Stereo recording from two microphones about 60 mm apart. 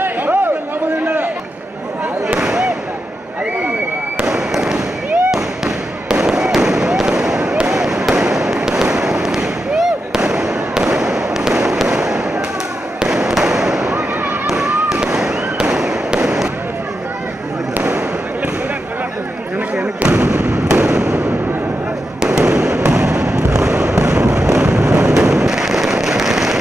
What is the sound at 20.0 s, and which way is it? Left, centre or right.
Fireworks, right.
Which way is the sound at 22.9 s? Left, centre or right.
Centre.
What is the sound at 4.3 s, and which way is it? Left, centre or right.
Fireworks, centre.